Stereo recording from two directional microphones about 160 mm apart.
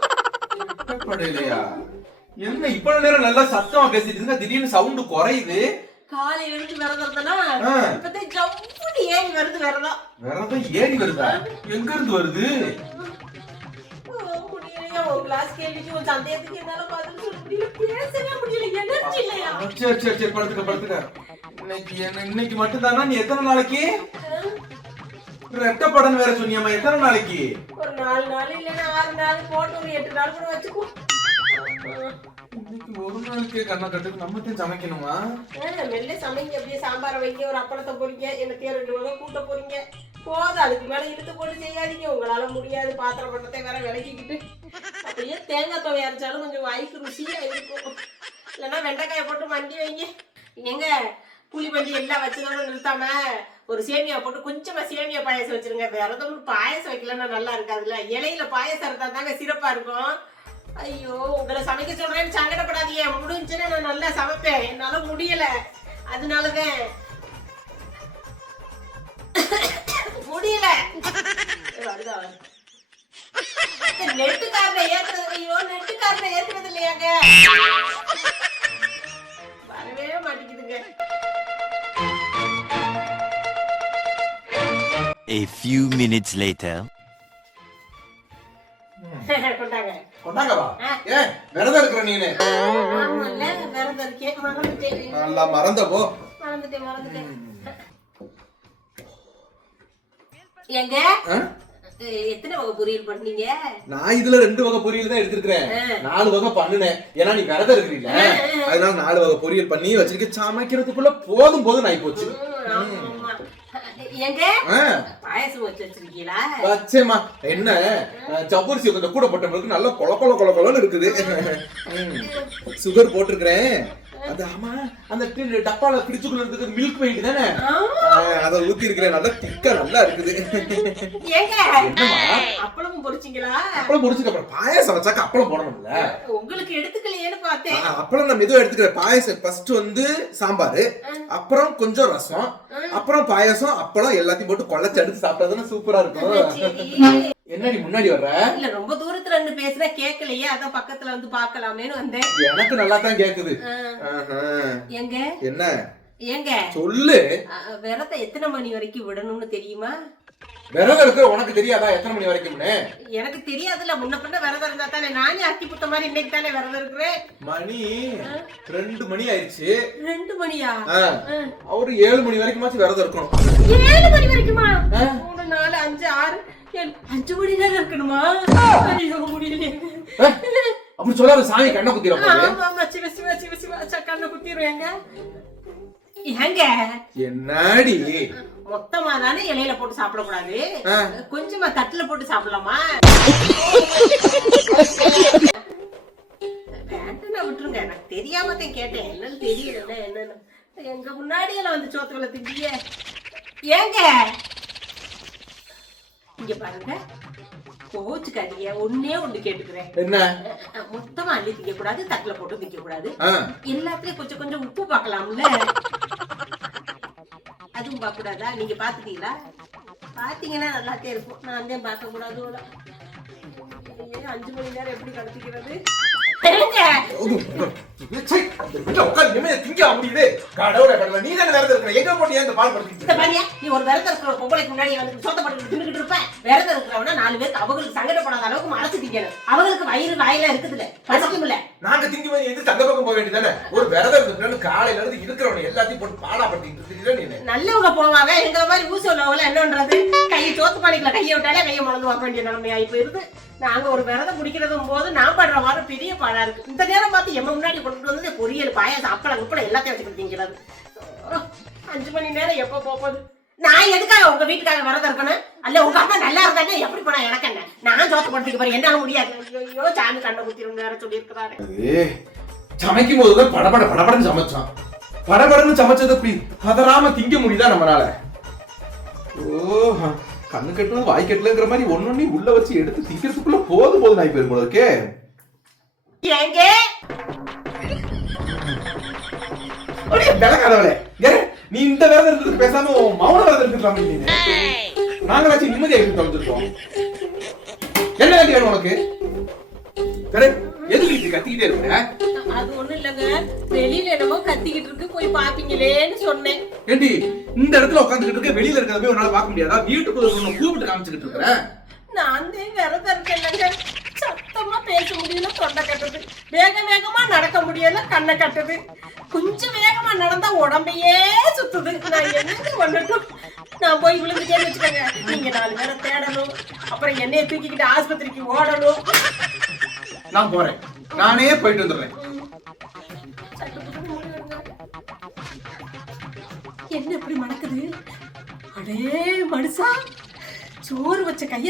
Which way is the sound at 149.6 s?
5° left (ahead or behind).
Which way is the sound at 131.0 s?
Centre (ahead or behind).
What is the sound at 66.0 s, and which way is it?
A woman's voice, 5° right (ahead or behind).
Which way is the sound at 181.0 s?
15° right (ahead or behind).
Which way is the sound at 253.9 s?
Centre (ahead or behind).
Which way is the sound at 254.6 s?
10° left (ahead or behind).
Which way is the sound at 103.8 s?
20° right (ahead or behind).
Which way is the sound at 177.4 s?
5° left (ahead or behind).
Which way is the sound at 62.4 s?
5° right (ahead or behind).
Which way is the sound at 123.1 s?
25° right (ahead or behind).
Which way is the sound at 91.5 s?
Centre (ahead or behind).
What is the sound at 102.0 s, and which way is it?
Speech, 5° left (ahead or behind).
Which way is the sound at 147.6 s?
15° right (ahead or behind).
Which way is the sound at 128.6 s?
Centre (ahead or behind).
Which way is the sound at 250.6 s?
5° left (ahead or behind).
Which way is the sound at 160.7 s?
15° right (ahead or behind).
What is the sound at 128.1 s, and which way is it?
Speech, 20° right (ahead or behind).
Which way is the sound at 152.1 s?
Centre (ahead or behind).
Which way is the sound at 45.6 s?
Centre (ahead or behind).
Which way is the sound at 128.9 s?
20° right (ahead or behind).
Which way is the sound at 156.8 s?
20° right (ahead or behind).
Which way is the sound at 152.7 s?
15° right (ahead or behind).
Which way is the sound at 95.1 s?
30° right (ahead or behind).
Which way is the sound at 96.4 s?
5° left (ahead or behind).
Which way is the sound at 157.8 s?
5° left (ahead or behind).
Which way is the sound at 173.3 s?
Centre (ahead or behind).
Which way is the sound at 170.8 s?
20° right (ahead or behind).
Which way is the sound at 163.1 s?
10° left (ahead or behind).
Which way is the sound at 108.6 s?
20° right (ahead or behind).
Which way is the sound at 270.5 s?
Centre (ahead or behind).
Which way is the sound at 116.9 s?
20° right (ahead or behind).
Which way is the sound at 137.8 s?
20° right (ahead or behind).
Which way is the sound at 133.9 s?
15° right (ahead or behind).